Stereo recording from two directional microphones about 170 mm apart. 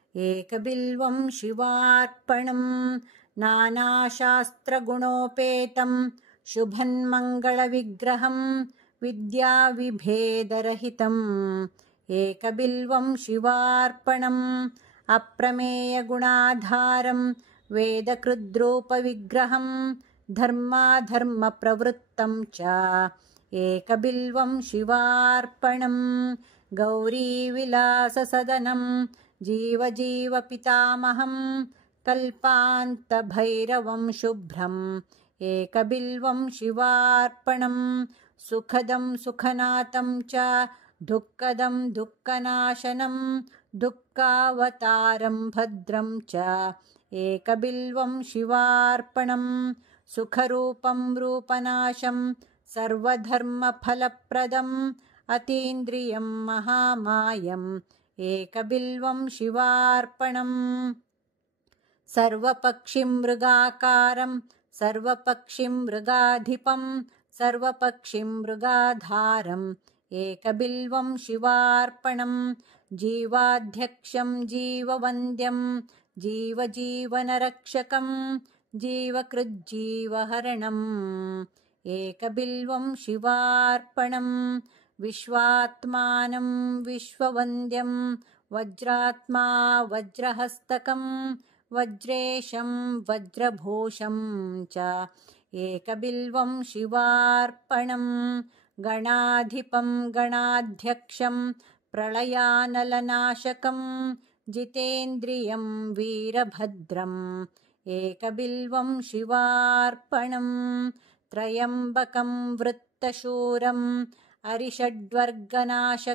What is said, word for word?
एकबिल्वं शिवार्पणं नानाशास्त्रगुणोपेतं शुभन्मङ्गलविग्रहं विद्याविभेदरहितम् एकबिल्वं शिवार्पणम् अप्रमेयगुणाधारं वेदकृद्रूपविग्रहं धर्माधर्मप्रवृत्तं च एकबिल्वं शिवार्पणं गौरीविलाससदनं जीवजीवपितामहं कल्पान्तभैरवं शुभ्रम् एकबिल्वं शिवार्पणं सुखदं सुखनाथं च दुःखदं दुःखनाशनं दुःखावतारं भद्रं च एकबिल्वं शिवार्पणं सुखरूपं रूपनाशं सर्वधर्मफलप्रदम् अतीन्द्रियं महामायम् एकबिल्वं शिवार्पणं सर्वपक्षिमृगाकारं सर्वपक्षिमृगाधिपं सर्वपक्षिमृगाधारम् एकबिल्वं शिवार्पणं जीवाध्यक्षं जीववन्द्यं जीवजीवनरक्षकं जीवकृज्जीवहरणम् एकबिल्वं शिवार्पणं विश्वात्मानं विश्ववन्द्यं वज्रात्मा वज्रहस्तकं वज्रेशं वज्रभूषं च एकबिल्वं शिवार्पणं गणाधिपं गणाध्यक्षं प्रलयानलनाशकं जितेन्द्रियं वीरभद्रम् एकबिल्वं शिवार्पणं त्रयम्बकं वृत्तशूरम् अरिषड्वर्गनाशकं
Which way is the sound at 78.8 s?
35° right (ahead or behind).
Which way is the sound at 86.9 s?
35° right (ahead or behind).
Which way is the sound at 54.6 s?
20° right (ahead or behind).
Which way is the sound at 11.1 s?
25° right (ahead or behind).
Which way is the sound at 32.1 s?
40° right (ahead or behind).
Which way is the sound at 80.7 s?
20° right (ahead or behind).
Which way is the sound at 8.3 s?
25° right (ahead or behind).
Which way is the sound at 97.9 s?
20° right (ahead or behind).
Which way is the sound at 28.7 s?
25° right (ahead or behind).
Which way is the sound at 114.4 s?
35° right (ahead or behind).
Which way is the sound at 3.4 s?
40° right (ahead or behind).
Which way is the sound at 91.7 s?
35° right (ahead or behind).